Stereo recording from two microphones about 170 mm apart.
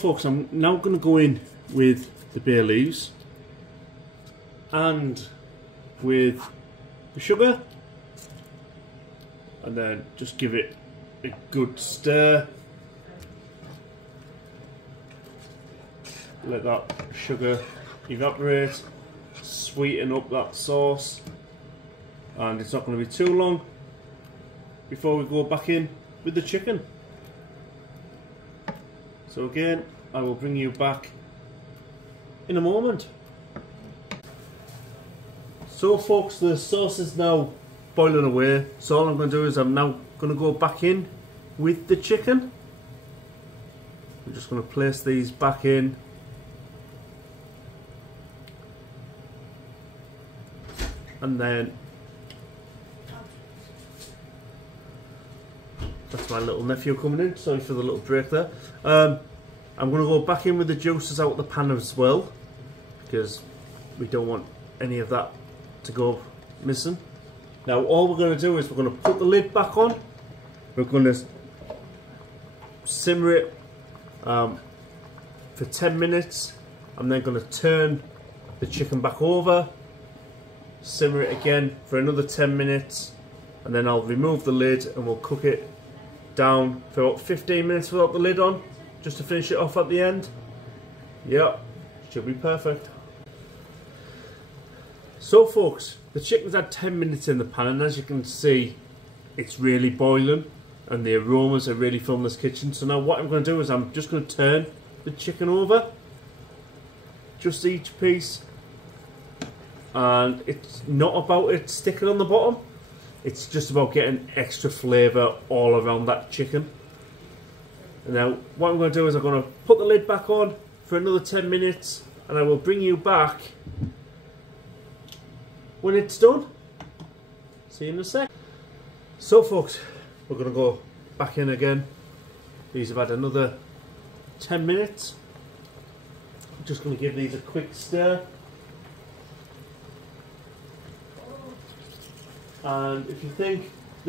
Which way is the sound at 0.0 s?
45° right (ahead or behind).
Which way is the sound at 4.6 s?
40° right (ahead or behind).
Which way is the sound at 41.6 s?
15° right (ahead or behind).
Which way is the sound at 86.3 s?
15° right (ahead or behind).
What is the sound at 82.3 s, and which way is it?
Speech, 15° right (ahead or behind).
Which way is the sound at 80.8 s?
25° right (ahead or behind).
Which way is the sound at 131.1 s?
20° right (ahead or behind).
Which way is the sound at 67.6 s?
30° right (ahead or behind).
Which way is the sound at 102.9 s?
20° right (ahead or behind).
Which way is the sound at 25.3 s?
55° right (ahead or behind).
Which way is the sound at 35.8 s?
25° right (ahead or behind).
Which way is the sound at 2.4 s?
45° right (ahead or behind).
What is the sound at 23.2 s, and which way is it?
Speech, 60° right (ahead or behind).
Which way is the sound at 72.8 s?
15° right (ahead or behind).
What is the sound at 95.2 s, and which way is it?
Speech, 20° right (ahead or behind).